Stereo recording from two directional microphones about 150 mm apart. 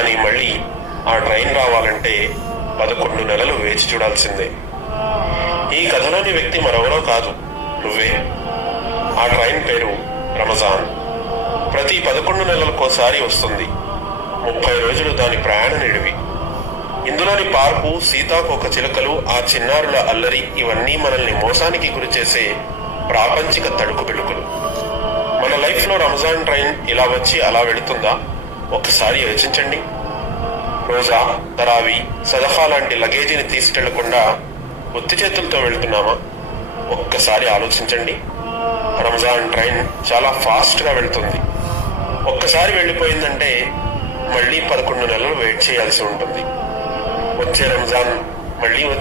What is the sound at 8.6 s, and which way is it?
Music, 15° right (ahead or behind).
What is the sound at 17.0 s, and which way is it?
A man's voice, 15° right (ahead or behind).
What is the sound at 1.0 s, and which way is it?
A man's voice, 15° right (ahead or behind).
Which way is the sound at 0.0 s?
15° right (ahead or behind).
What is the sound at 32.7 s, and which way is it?
A man's voice, 15° right (ahead or behind).